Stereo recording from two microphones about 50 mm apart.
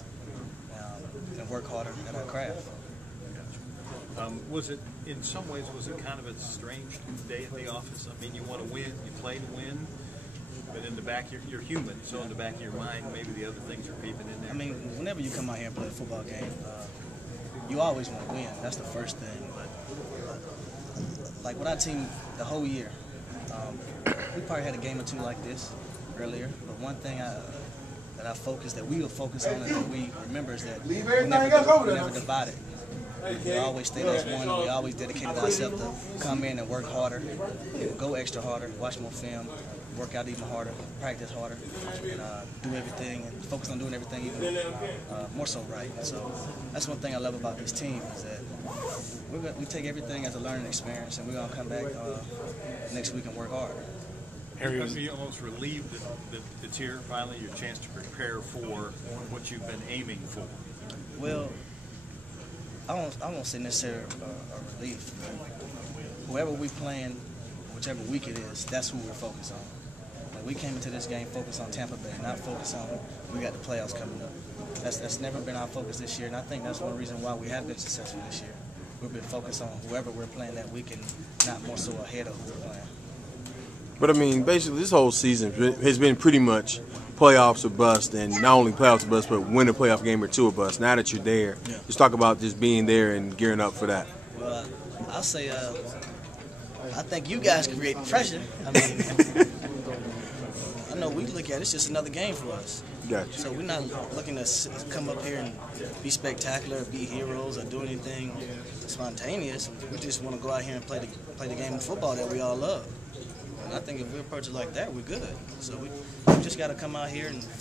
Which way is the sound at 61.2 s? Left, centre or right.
Centre.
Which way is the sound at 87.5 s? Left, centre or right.
Centre.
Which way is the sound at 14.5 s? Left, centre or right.
Centre.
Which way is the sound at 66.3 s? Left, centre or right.
Centre.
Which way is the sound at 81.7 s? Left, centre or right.
Centre.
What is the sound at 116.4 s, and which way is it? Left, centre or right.
A man's voice, centre.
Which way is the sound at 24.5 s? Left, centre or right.
Centre.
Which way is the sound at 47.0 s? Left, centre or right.
Centre.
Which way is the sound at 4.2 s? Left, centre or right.
Right.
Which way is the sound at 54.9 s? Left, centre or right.
Right.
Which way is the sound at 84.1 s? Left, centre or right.
Centre.